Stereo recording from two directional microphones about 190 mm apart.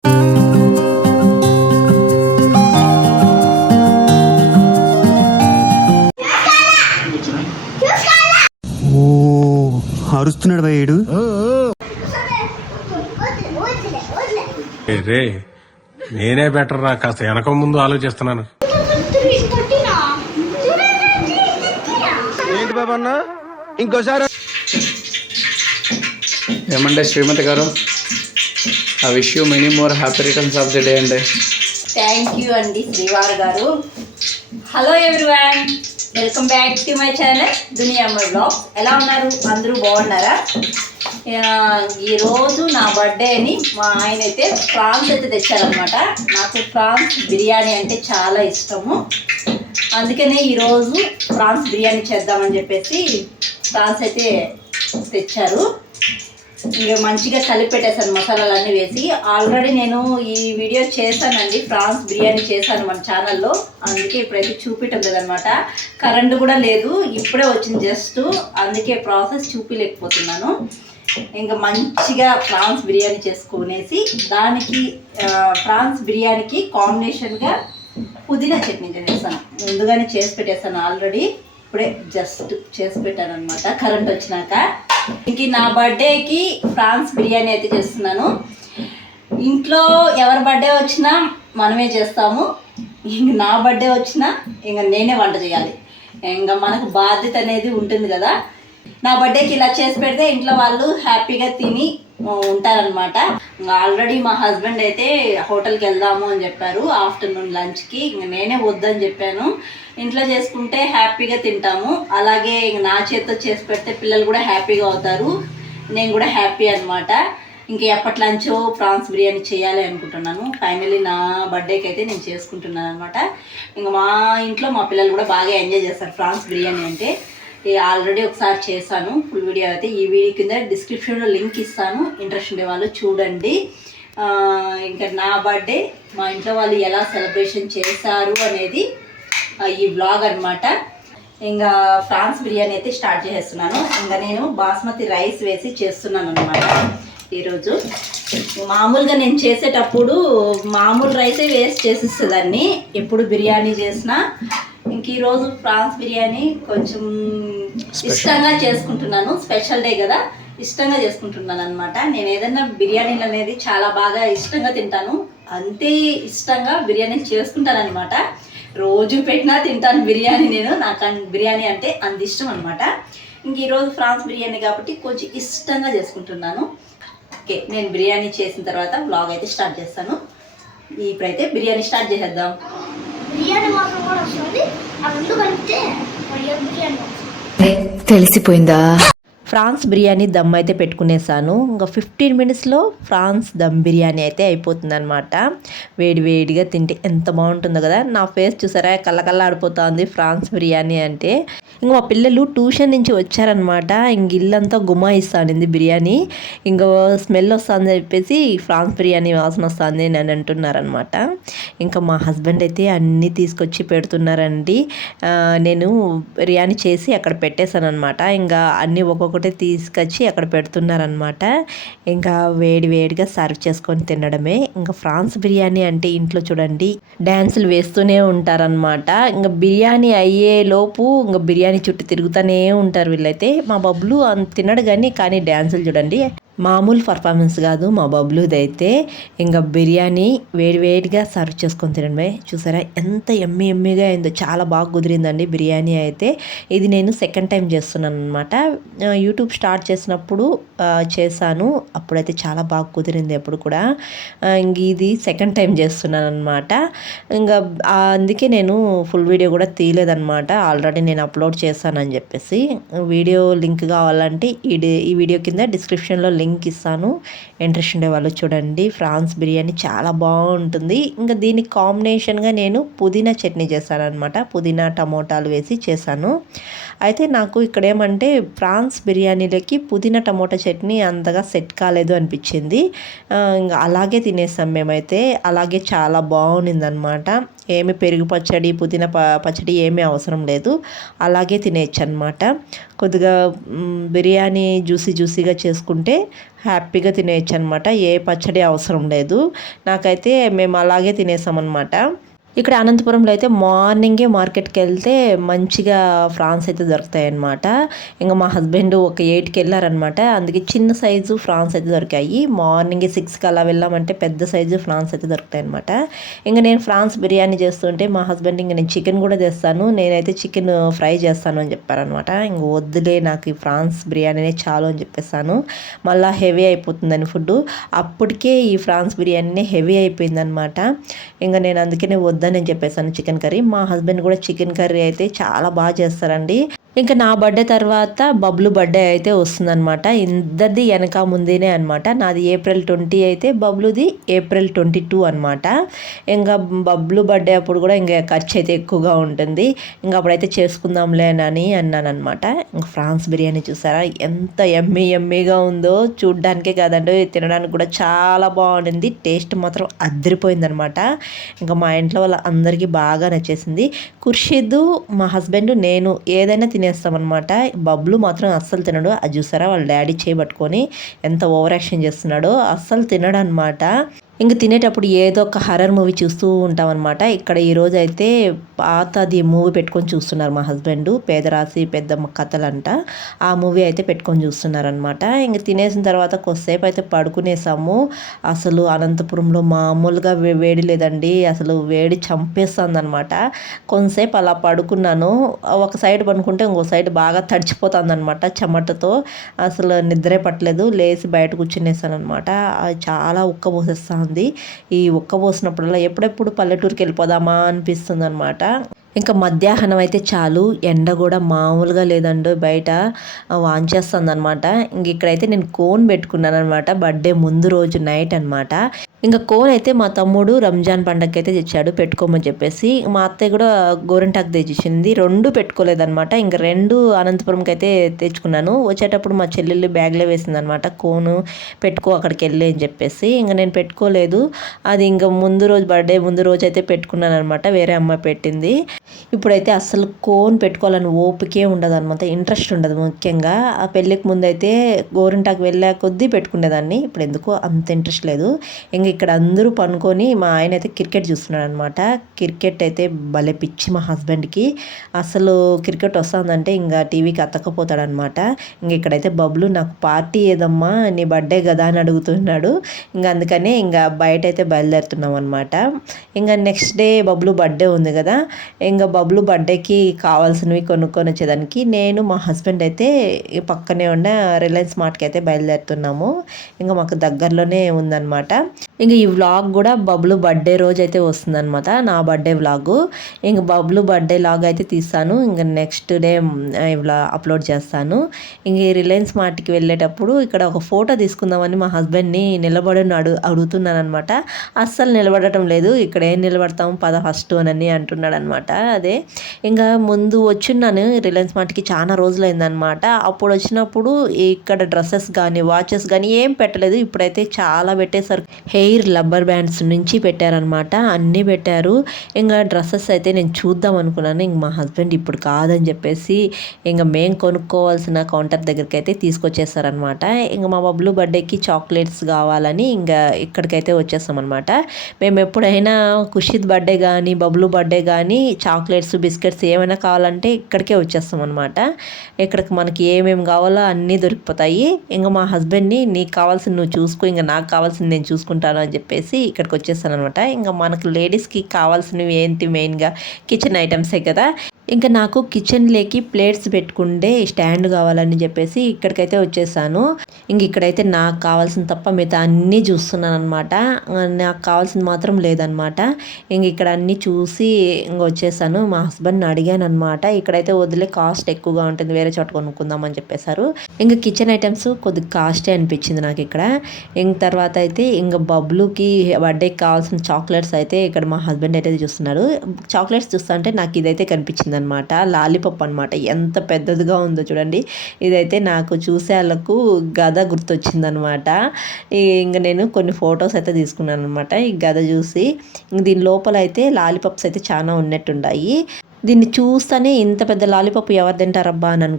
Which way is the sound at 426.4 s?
55° right (ahead or behind).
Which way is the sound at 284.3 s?
45° right (ahead or behind).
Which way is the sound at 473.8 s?
45° right (ahead or behind).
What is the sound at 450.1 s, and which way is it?
Speech, 40° right (ahead or behind).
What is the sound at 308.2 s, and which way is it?
Speech, 50° right (ahead or behind).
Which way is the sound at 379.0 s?
45° right (ahead or behind).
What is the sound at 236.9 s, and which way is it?
Speech, 45° right (ahead or behind).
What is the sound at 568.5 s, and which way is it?
Speech, 40° right (ahead or behind).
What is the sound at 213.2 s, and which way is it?
A woman's voice, 50° right (ahead or behind).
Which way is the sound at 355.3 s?
45° right (ahead or behind).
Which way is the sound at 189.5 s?
50° right (ahead or behind).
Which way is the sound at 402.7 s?
45° right (ahead or behind).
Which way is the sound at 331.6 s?
45° right (ahead or behind).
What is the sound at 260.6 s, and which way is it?
Speech, 50° right (ahead or behind).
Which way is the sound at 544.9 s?
50° right (ahead or behind).